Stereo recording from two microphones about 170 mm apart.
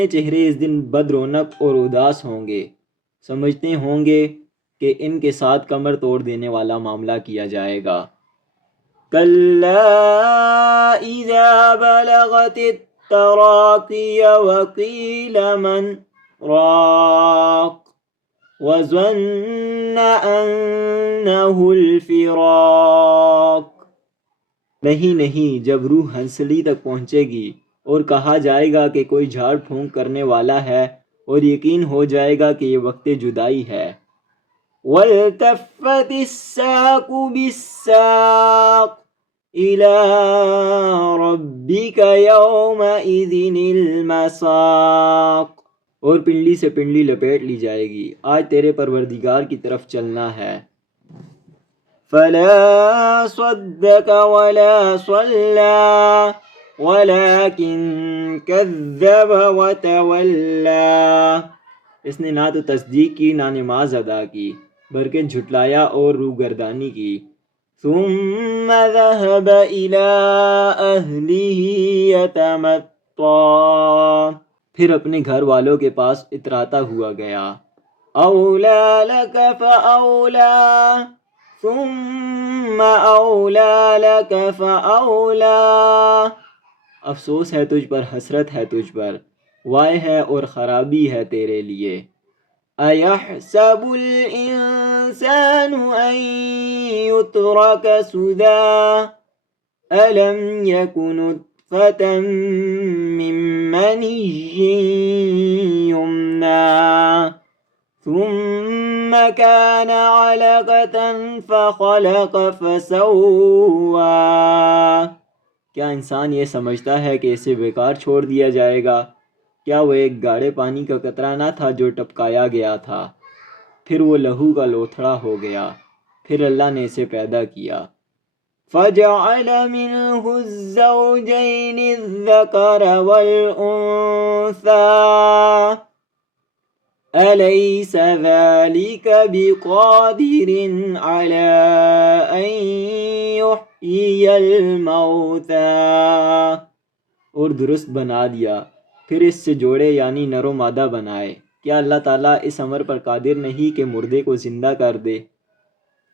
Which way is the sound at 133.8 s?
45° right (ahead or behind).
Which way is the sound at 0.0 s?
50° right (ahead or behind).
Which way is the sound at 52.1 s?
25° right (ahead or behind).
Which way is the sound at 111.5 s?
45° right (ahead or behind).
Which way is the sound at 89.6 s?
45° right (ahead or behind).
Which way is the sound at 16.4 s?
45° right (ahead or behind).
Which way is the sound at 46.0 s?
45° right (ahead or behind).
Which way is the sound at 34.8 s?
35° right (ahead or behind).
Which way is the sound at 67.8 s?
50° right (ahead or behind).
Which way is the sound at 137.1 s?
40° right (ahead or behind).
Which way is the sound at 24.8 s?
45° right (ahead or behind).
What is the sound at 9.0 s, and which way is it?
Mantra, 30° right (ahead or behind).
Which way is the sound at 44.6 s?
40° right (ahead or behind).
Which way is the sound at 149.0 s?
45° right (ahead or behind).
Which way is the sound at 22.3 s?
40° right (ahead or behind).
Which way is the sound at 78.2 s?
45° right (ahead or behind).